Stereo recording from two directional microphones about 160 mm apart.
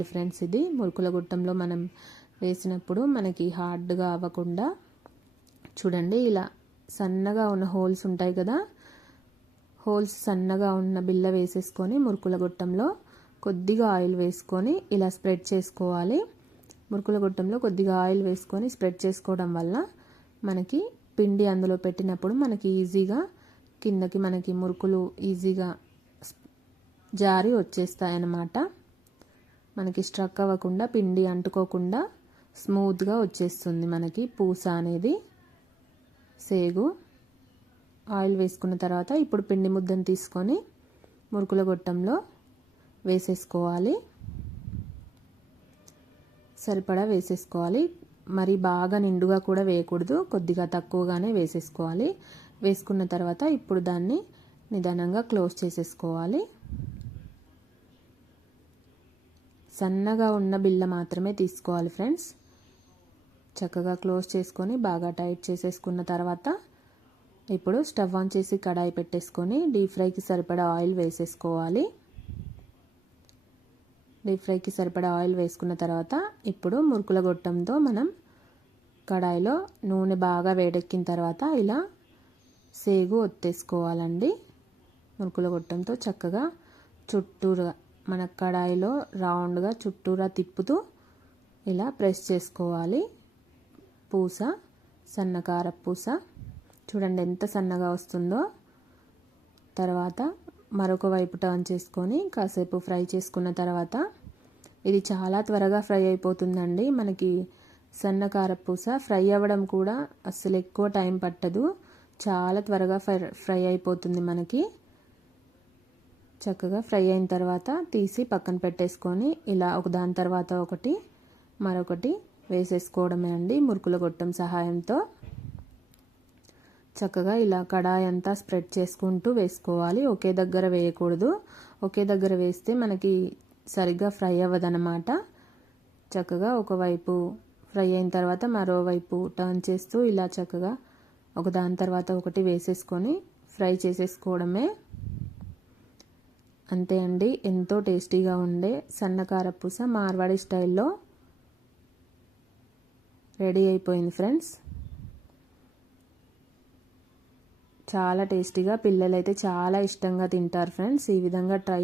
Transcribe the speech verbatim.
Friends ఇది మురుకుల గుట్టంలో మనం వేసినప్పుడు మనకి హార్డ్గా అవ్వకుండా చూడండి ఇలా సన్నగా ఉన్న హోల్స్ ఉంటాయి కదా, హోల్స్ సన్నగా ఉన్న బిల్ల వేసేసుకొని మురుకుల గుట్టంలో కొద్దిగా ఆయిల్ వేసుకొని ఇలా స్ప్రెడ్ చేసుకోవాలి. మురుకుల గుట్టంలో కొద్దిగా ఆయిల్ వేసుకొని స్ప్రెడ్ చేసుకోవడం వల్ల మనకి పిండి అందులో పెట్టినప్పుడు మనకి ఈజీగా కిందకి మనకి మురుకులు ఈజీగా జారి వచ్చేస్తాయి అన్నమాట. మనకి స్ట్రక్ అవ్వకుండా పిండి అంటుకోకుండా స్మూత్గా వచ్చేస్తుంది మనకి పూస అనేది సేగు. ఆయిల్ వేసుకున్న తర్వాత ఇప్పుడు పిండి ముద్దను తీసుకొని మురుకుల గొట్టంలో వేసేసుకోవాలి. సరిపడా వేసేసుకోవాలి. మరి బాగా నిండుగా కూడా వేయకూడదు, కొద్దిగా తక్కువగానే వేసేసుకోవాలి. వేసుకున్న తర్వాత ఇప్పుడు దాన్ని నిదానంగా క్లోజ్ చేసేసుకోవాలి. సన్నగా ఉన్న బిల్ల మాత్రమే తీసుకోవాలి ఫ్రెండ్స్. చక్కగా క్లోజ్ చేసుకొని బాగా టైట్ చేసేసుకున్న తర్వాత ఇప్పుడు స్టవ్ ఆన్ చేసి కడాయి పెట్టేసుకొని డీప్ ఫ్రైకి సరిపడా ఆయిల్ వేసేసుకోవాలి. డీప్ ఫ్రైకి సరిపడా ఆయిల్ వేసుకున్న తర్వాత ఇప్పుడు మురుకుల గొట్టంతో మనం కడాయిలో నూనె బాగా వేడెక్కిన తర్వాత ఇలా సేగు ఒత్తేసుకోవాలండి. మురుకుల గొట్టంతో చక్కగా చుట్టూరా మన కడాయిలో రౌండ్గా చుట్టూరా తిప్పుతూ ఇలా ప్రెస్ చేసుకోవాలి. పూస సన్నకార పూస చూడండి ఎంత సన్నగా వస్తుందో. తర్వాత మరొక వైపు టర్న్ చేసుకొని కాసేపు ఫ్రై చేసుకున్న తర్వాత ఇది చాలా త్వరగా ఫ్రై అయిపోతుందండి. మనకి సన్నకార పూస ఫ్రై అవ్వడం కూడా అస్సలు ఎక్కువ టైం పట్టదు, చాలా త్వరగా ఫ్రై అయిపోతుంది మనకి. చక్కగా ఫ్రై అయిన తర్వాత తీసి పక్కన పెట్టేసుకొని ఇలా ఒక దాని తర్వాత ఒకటి మరొకటి వేసేసుకోవడమే అండి మురుకుల గొట్టం సహాయంతో. చక్కగా ఇలా కడాయి అంతా స్ప్రెడ్ చేసుకుంటూ వేసుకోవాలి. ఒకే దగ్గర వేయకూడదు, ఒకే దగ్గర వేస్తే మనకి సరిగ్గా ఫ్రై అవ్వదన్నమాట. చక్కగా ఒకవైపు ఫ్రై అయిన తర్వాత మరోవైపు టర్న్ చేస్తూ ఇలా చక్కగా ఒక దాని తర్వాత ఒకటి వేసేసుకొని ఫ్రై చేసేసుకోవడమే. అంతే అండి, ఎంతో టేస్టీగా ఉండే సన్నకార పూస మార్వాడి స్టైల్లో రెడీ అయిపోయింది ఫ్రెండ్స్. చాలా టేస్టీగా పిల్లలైతే చాలా ఇష్టంగా తింటారు ఫ్రెండ్స్. ఈ విధంగా ట్రై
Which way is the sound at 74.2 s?
25° right (ahead or behind).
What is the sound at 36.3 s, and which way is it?
Speech, 20° right (ahead or behind).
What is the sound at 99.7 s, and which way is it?
A woman's voice, 20° right (ahead or behind).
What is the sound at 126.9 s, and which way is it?
A woman's voice, 20° right (ahead or behind).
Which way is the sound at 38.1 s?
20° right (ahead or behind).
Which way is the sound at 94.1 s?
20° right (ahead or behind).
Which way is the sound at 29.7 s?
20° right (ahead or behind).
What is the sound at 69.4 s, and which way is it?
Speech, 20° right (ahead or behind).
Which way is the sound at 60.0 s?
20° right (ahead or behind).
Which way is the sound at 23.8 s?
20° right (ahead or behind).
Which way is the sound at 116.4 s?
15° right (ahead or behind).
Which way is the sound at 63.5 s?
20° right (ahead or behind).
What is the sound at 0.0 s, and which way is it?
A woman's voice, 20° right (ahead or behind).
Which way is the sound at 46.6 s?
20° right (ahead or behind).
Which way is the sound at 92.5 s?
20° right (ahead or behind).